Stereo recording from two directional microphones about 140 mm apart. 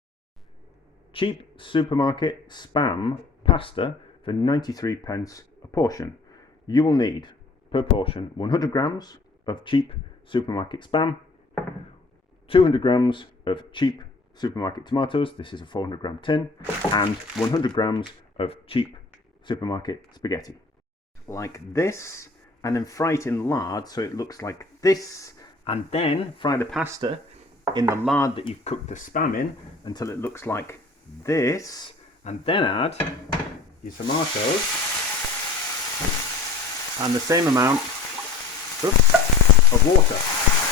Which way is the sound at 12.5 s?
40° left (ahead or behind).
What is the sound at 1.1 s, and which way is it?
Speech, 40° left (ahead or behind).